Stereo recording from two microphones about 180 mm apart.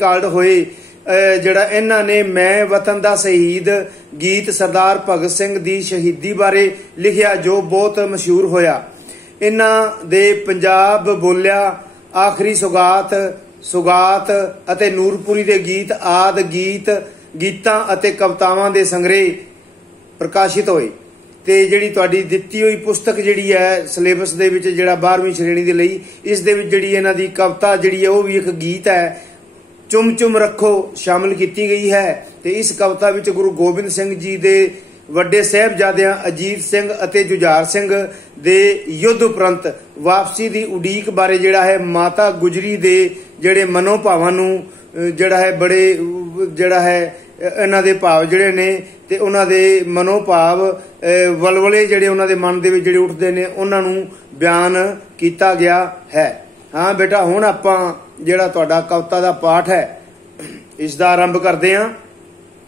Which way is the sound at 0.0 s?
15° right (ahead or behind).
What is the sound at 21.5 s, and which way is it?
A man's voice, 15° right (ahead or behind).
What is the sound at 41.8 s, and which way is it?
A man's voice, 15° right (ahead or behind).